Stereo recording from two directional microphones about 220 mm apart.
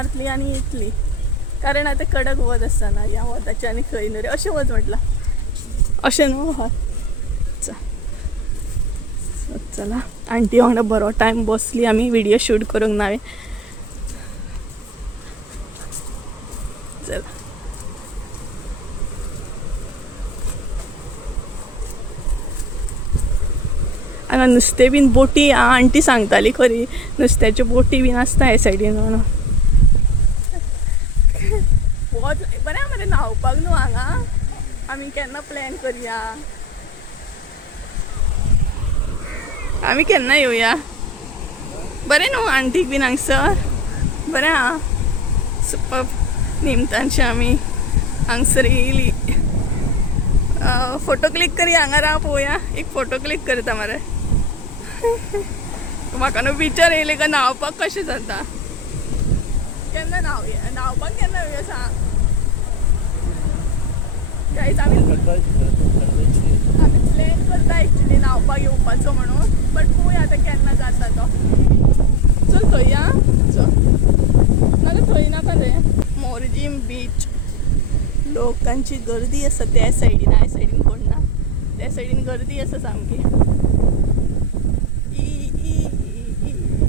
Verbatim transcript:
मारतली आनी येतली कारण आतां कडक वत आसतना ह्या वताचे आनी खंय न्हू रे अशें वच म्हटलां अशें न्हू हय चला आंटी वांगडा बरो टायम बसली आमी व्हिडिओ शूट करूंक नावे चला हांगा नुस्तें बीन बोटी आंटी सांगताली खरी नुस्त्याच्यो बोटी बीन आसता हे सायडीन म्हणून वच बरें मरे न्हांवपाक न्हू हांगा आमी केन्ना प्लॅन करया आमी केन्ना येवया बरें न्हू आंटीक बीन हांगसर बरें आहा सुपर निमतांचे आमी हांगसर येयली फोटो क्लिक करी हांगा राव पळोवया एक फोटो क्लिक करता मरे म्हाका न्हू विचार येयले काय न्हांवपाक कशें जाता केन्ना न्हांवया न्हांवपाक केन्ना येवया सांग गायज आमी आमी प्लॅन करता एक्चुली न्हांवपाक येवपाचो म्हणून बट पळोवया आतां केन्ना जाता तो चल थंय या चल नाजाल्यार थंय नाका रे मोरजीम बीच लोकांची गर्दी आसा त्या सायडीन ह्या सायडीन कोण ना त्या सायडीन गर्दी आसा सामकी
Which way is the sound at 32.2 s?
10° left (ahead or behind).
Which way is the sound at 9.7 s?
10° right (ahead or behind).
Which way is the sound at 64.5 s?
10° left (ahead or behind).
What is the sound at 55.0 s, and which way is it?
Speech, 5° left (ahead or behind).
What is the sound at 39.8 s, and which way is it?
Speech, 10° right (ahead or behind).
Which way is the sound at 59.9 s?
10° left (ahead or behind).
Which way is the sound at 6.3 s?
25° left (ahead or behind).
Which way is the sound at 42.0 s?
Centre (ahead or behind).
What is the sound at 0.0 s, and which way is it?
Speech, 10° left (ahead or behind).